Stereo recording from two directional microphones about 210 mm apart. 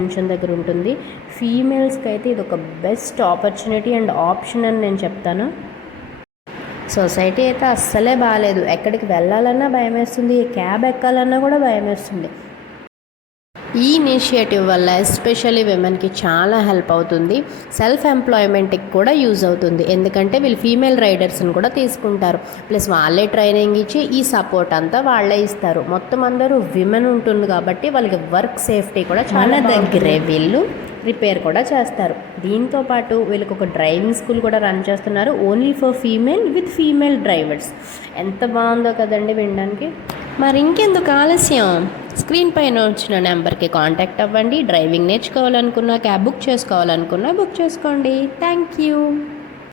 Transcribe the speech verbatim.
Junction దగ్గర ఉంటుంది. ఫీమేల్స్కి అయితే ఇది ఒక బెస్ట్ ఆపర్చునిటీ అండ్ ఆప్షన్ అని నేను చెప్తాను. సొసైటీ అయితే అస్సలే బాగాలేదు. ఎక్కడికి వెళ్ళాలన్నా భయం వేస్తుంది, క్యాబ్ ఎక్కాలన్నా కూడా భయం వేస్తుంది. ఈ ఇనిషియేటివ్ వల్ల ఎస్పెషల్లీ విమెన్కి చాలా హెల్ప్ అవుతుంది. సెల్ఫ్ ఎంప్లాయ్మెంట్కి కూడా యూజ్ అవుతుంది. ఎందుకంటే వీళ్ళు ఫీమేల్ రైడర్స్ని కూడా తీసుకుంటారు. ప్లస్ వాళ్ళే ట్రైనింగ్ ఇచ్చి ఈ సపోర్ట్ అంతా వాళ్ళే ఇస్తారు. మొత్తం అందరూ విమెన్ ఉంటుంది కాబట్టి వాళ్ళకి వర్క్ సేఫ్టీ కూడా చాలా దగ్గరే వీళ్ళు రిపేర్ కూడా చేస్తారు. దీంతోపాటు వీళ్ళకి ఒక డ్రైవింగ్ స్కూల్ కూడా రన్ చేస్తున్నారు, only for female with female drivers. ఎంత బాగుందో కదండి వినడానికి. మరి ఇంకెందుకు ఆలస్యం, స్క్రీన్ పైన వచ్చిన నెంబర్కి కాంటాక్ట్ అవ్వండి. డ్రైవింగ్ నేర్చుకోవాలనుకున్నా, క్యాబ్ బుక్ చేసుకోవాలనుకున్నా బుక్ చేసుకోండి. Thank you.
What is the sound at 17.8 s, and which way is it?
A woman's voice, 40° left (ahead or behind).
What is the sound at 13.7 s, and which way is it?
A woman's voice, 40° left (ahead or behind).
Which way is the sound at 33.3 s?
20° left (ahead or behind).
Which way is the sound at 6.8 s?
35° left (ahead or behind).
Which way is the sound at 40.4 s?
45° left (ahead or behind).